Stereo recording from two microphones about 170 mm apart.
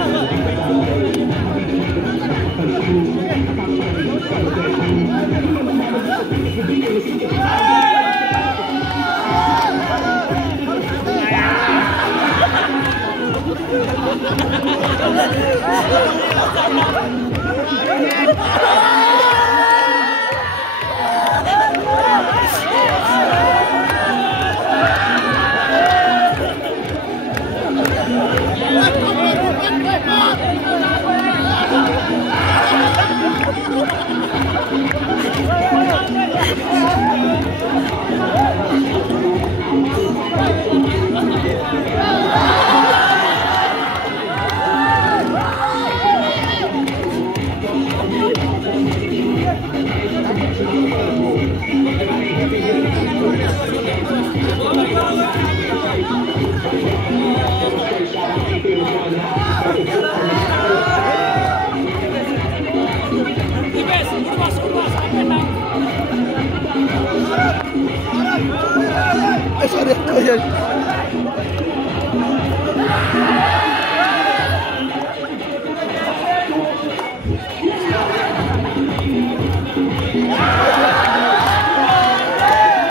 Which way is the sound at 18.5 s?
30° left (ahead or behind).